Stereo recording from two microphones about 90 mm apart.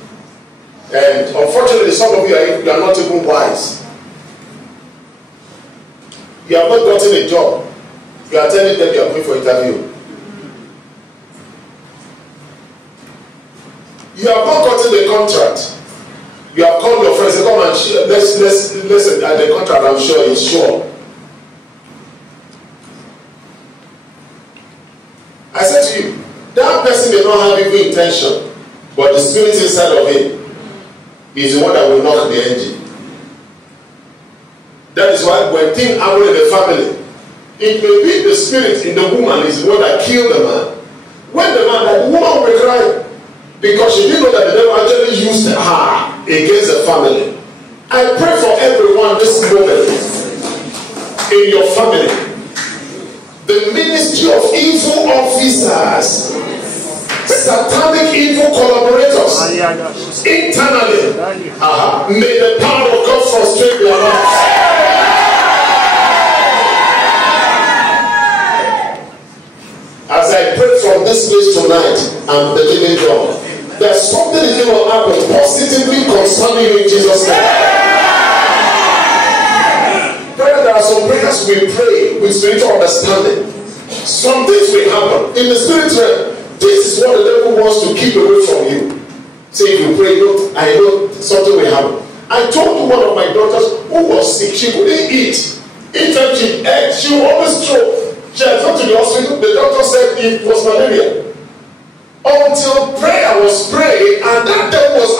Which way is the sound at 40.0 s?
15° left (ahead or behind).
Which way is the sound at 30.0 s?
Centre (ahead or behind).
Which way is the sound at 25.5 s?
Centre (ahead or behind).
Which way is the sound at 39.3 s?
Centre (ahead or behind).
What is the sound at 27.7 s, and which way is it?
A man's voice, 5° left (ahead or behind).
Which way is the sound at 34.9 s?
5° left (ahead or behind).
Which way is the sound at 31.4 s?
5° left (ahead or behind).